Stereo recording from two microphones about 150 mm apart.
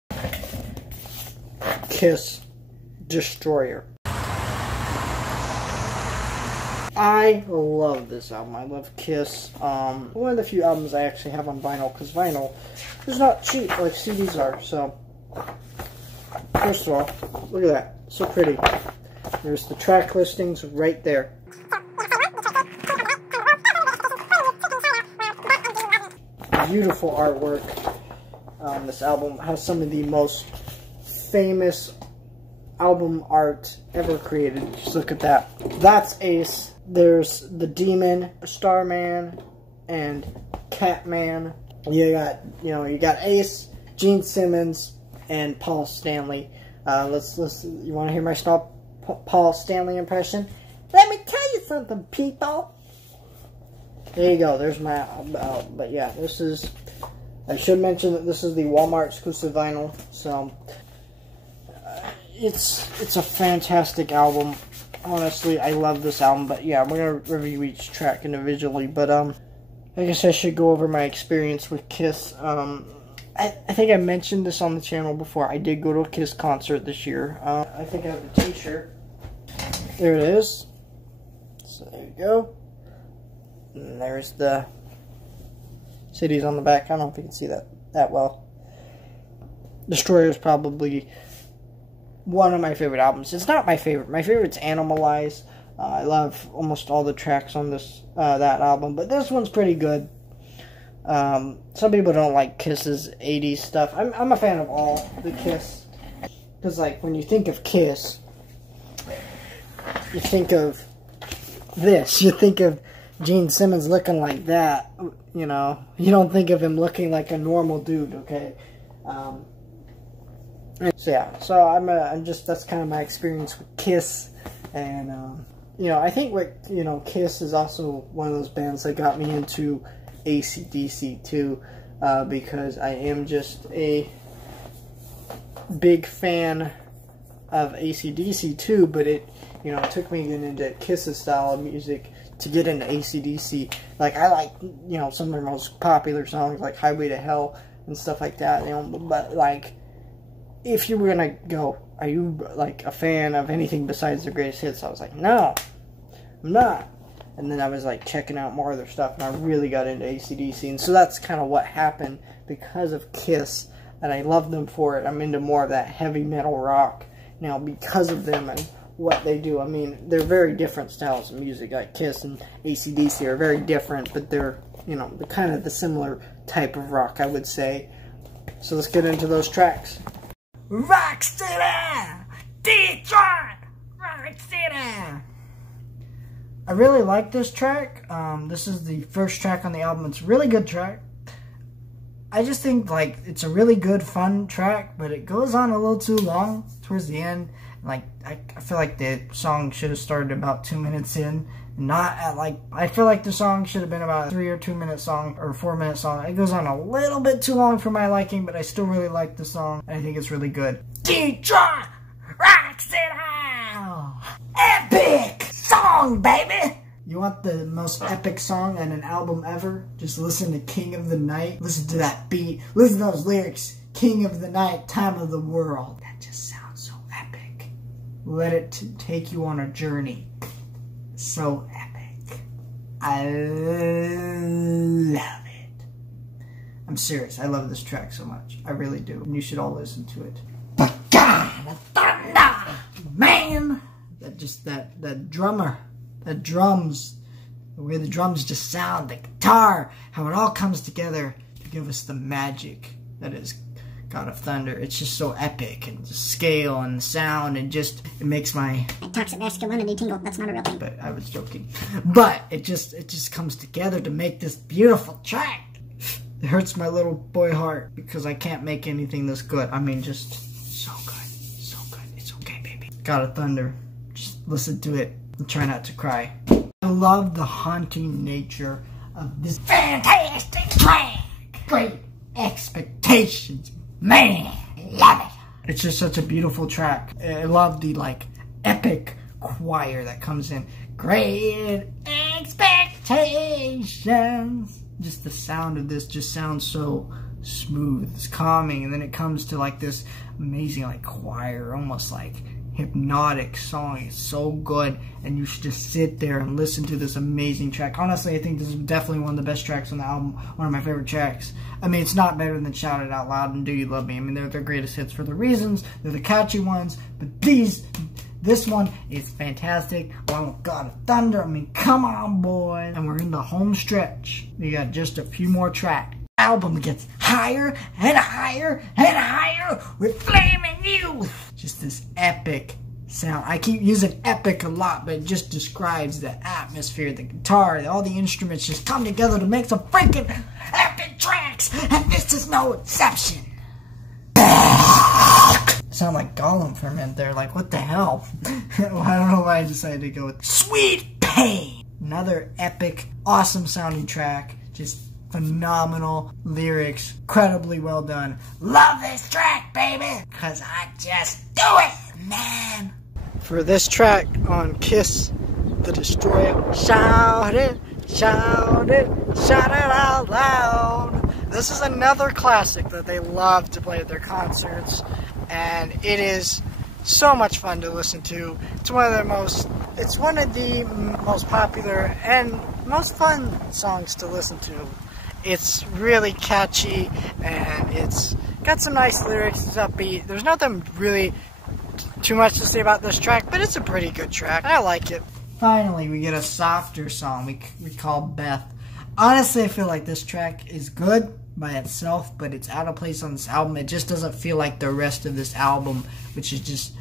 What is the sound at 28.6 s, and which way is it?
Speech, centre (ahead or behind).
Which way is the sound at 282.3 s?
10° left (ahead or behind).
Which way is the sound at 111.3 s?
Centre (ahead or behind).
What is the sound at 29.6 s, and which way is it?
Speech, 15° right (ahead or behind).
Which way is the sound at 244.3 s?
10° right (ahead or behind).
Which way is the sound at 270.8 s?
Centre (ahead or behind).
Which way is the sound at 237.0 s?
Centre (ahead or behind).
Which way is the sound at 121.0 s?
20° right (ahead or behind).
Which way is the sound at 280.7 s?
Centre (ahead or behind).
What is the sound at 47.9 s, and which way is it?
Speech, 30° right (ahead or behind).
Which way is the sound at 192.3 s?
Centre (ahead or behind).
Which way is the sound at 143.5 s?
20° right (ahead or behind).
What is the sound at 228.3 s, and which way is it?
Speech, centre (ahead or behind).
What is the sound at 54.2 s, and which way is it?
Speech, 30° right (ahead or behind).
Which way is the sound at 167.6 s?
20° right (ahead or behind).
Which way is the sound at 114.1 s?
10° right (ahead or behind).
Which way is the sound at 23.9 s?
10° right (ahead or behind).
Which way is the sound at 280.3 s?
15° right (ahead or behind).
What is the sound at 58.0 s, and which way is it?
Speech, 20° right (ahead or behind).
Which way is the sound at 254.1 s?
Centre (ahead or behind).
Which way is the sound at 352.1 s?
10° left (ahead or behind).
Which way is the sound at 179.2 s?
15° right (ahead or behind).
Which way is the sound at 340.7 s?
10° left (ahead or behind).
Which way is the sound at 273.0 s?
5° left (ahead or behind).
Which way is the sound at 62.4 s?
30° right (ahead or behind).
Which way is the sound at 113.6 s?
20° right (ahead or behind).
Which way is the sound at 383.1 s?
25° right (ahead or behind).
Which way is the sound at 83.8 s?
20° right (ahead or behind).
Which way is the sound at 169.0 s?
25° right (ahead or behind).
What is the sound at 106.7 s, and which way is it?
Speech, 40° left (ahead or behind).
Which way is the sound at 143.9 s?
15° right (ahead or behind).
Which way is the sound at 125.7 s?
25° right (ahead or behind).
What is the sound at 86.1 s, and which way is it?
Speech, 10° right (ahead or behind).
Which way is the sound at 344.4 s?
10° left (ahead or behind).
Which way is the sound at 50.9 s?
25° right (ahead or behind).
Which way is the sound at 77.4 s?
15° right (ahead or behind).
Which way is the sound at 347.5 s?
15° left (ahead or behind).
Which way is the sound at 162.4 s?
30° right (ahead or behind).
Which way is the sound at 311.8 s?
5° left (ahead or behind).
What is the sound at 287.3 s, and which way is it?
Speech, 10° left (ahead or behind).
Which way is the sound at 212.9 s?
10° left (ahead or behind).